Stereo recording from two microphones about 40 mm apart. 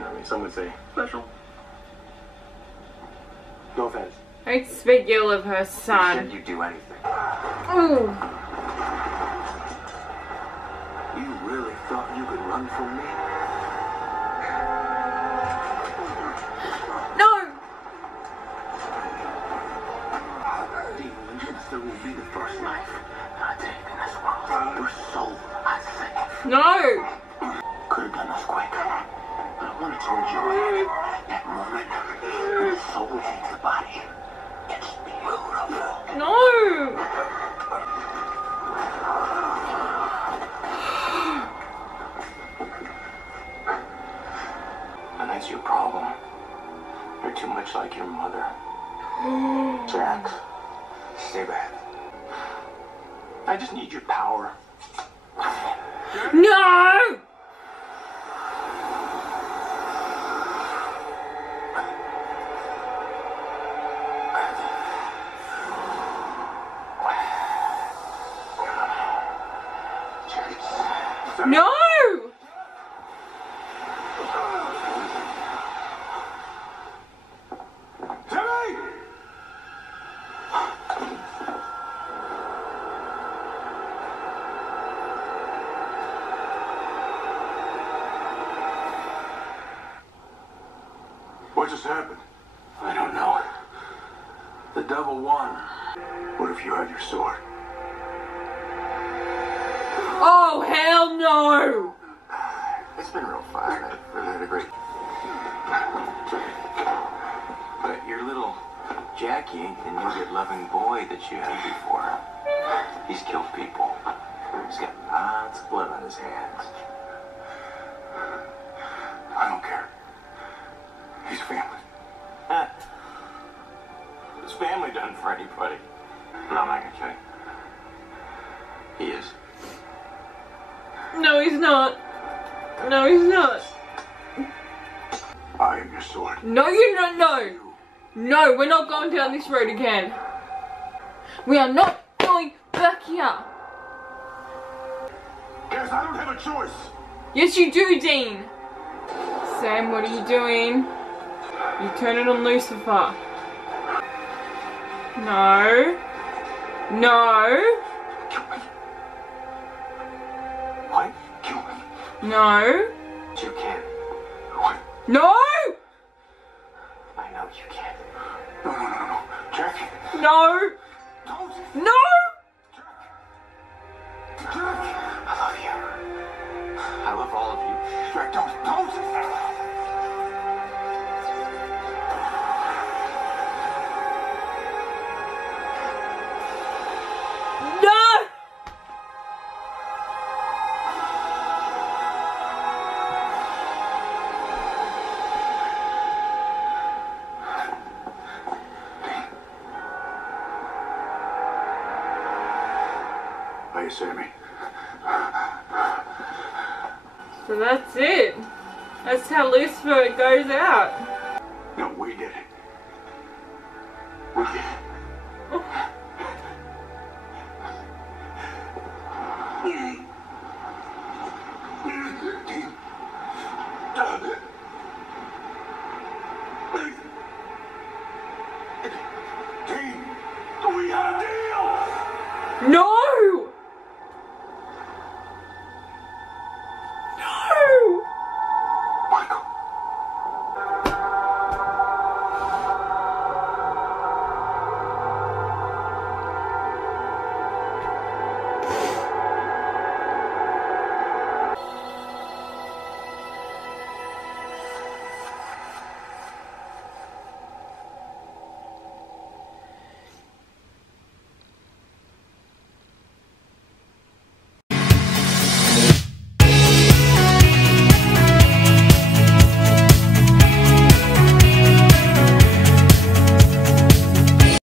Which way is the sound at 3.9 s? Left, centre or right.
Centre.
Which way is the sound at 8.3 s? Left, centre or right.
Right.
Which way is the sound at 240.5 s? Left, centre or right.
Centre.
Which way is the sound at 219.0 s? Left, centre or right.
Centre.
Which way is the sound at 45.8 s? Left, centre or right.
Centre.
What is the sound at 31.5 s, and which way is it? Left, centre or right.
Dog, centre.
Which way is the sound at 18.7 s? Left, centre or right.
Right.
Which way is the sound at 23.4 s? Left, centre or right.
Centre.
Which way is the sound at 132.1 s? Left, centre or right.
Centre.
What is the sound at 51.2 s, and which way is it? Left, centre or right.
A man's voice, centre.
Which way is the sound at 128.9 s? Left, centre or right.
Centre.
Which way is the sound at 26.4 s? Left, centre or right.
Centre.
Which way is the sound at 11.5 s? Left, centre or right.
Centre.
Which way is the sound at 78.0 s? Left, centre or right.
Centre.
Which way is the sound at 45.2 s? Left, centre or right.
Centre.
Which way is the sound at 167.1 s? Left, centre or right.
Centre.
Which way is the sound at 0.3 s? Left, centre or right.
Centre.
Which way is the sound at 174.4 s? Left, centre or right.
Centre.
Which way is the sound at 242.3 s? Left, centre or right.
Centre.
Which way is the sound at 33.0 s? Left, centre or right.
Centre.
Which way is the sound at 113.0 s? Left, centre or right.
Centre.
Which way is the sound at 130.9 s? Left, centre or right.
Centre.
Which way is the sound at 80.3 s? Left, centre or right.
Centre.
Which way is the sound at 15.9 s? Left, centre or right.
Centre.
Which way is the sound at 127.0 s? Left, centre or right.
Centre.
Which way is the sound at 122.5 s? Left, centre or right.
Right.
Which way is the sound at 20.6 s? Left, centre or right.
Centre.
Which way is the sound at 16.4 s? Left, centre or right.
Centre.